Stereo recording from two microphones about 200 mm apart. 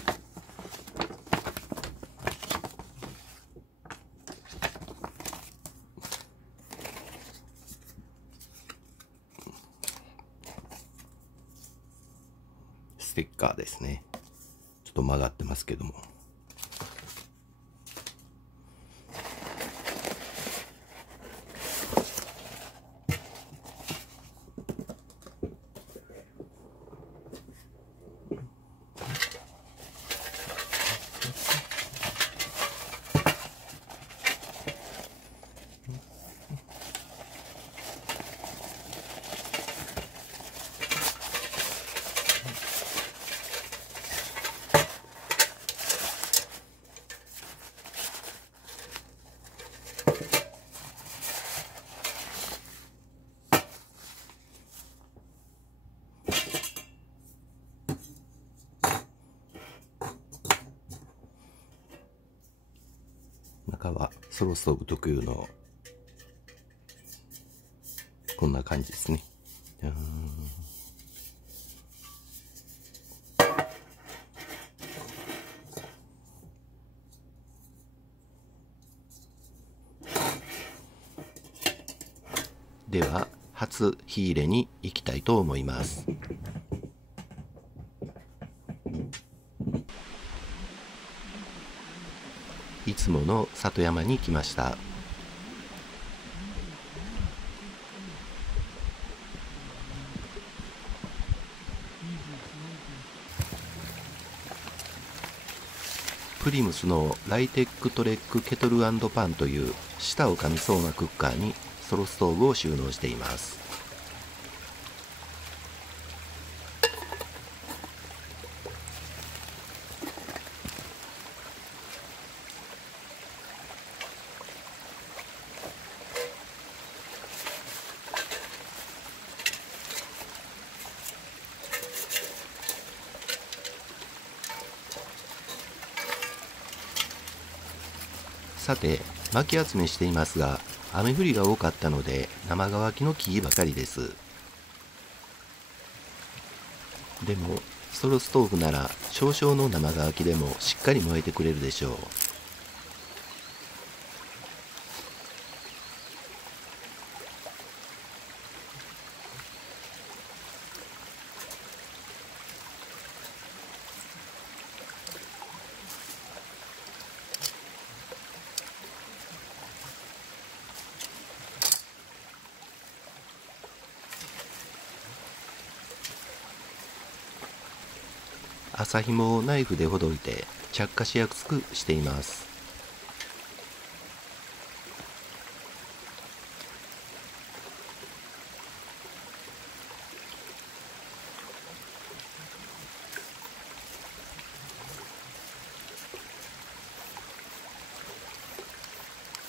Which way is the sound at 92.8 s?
Centre (ahead or behind).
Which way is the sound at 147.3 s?
Centre (ahead or behind).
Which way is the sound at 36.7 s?
Centre (ahead or behind).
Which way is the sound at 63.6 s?
45° left (ahead or behind).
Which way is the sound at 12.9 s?
35° left (ahead or behind).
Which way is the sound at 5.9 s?
20° left (ahead or behind).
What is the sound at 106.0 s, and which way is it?
Speech, centre (ahead or behind).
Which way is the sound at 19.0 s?
Centre (ahead or behind).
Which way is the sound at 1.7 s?
20° right (ahead or behind).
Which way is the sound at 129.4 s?
Centre (ahead or behind).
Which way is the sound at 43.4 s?
Centre (ahead or behind).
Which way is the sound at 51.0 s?
5° right (ahead or behind).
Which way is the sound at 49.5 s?
Centre (ahead or behind).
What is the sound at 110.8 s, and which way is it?
Speech, centre (ahead or behind).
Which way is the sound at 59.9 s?
10° left (ahead or behind).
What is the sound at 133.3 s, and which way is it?
Pigeon, 5° right (ahead or behind).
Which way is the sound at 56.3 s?
Centre (ahead or behind).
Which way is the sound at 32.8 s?
Centre (ahead or behind).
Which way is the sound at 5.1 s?
Centre (ahead or behind).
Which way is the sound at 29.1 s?
Centre (ahead or behind).